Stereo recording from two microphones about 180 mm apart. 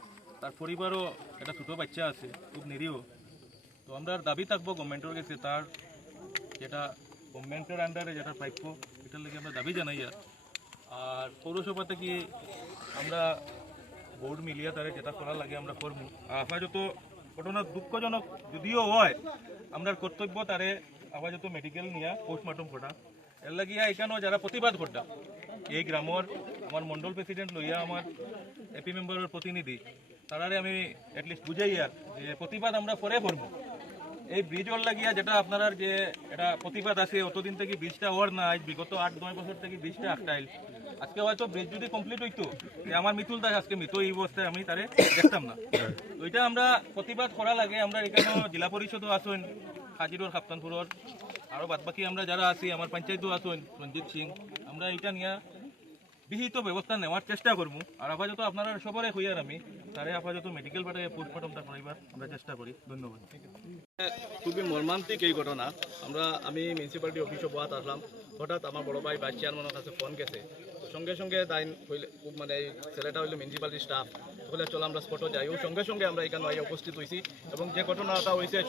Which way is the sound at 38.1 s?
5° left (ahead or behind).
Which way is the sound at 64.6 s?
Centre (ahead or behind).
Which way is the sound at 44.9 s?
40° left (ahead or behind).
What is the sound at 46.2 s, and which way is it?
A man's voice, centre (ahead or behind).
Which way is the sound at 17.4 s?
5° left (ahead or behind).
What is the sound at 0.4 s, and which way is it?
Speech, 5° left (ahead or behind).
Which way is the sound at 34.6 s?
Centre (ahead or behind).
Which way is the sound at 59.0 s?
5° left (ahead or behind).